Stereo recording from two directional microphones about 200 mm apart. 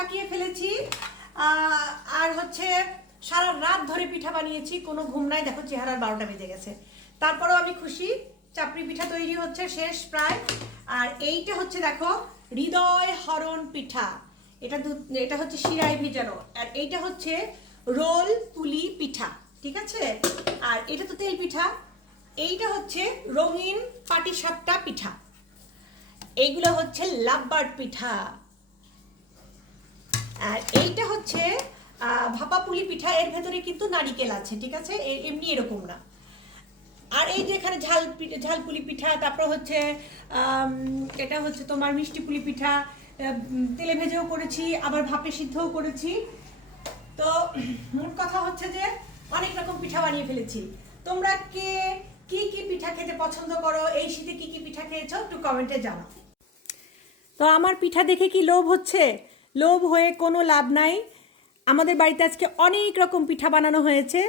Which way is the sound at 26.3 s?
25° right (ahead or behind).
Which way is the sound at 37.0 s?
30° right (ahead or behind).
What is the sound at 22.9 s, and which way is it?
A woman's voice, 30° right (ahead or behind).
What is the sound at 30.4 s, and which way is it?
A woman's voice, 20° right (ahead or behind).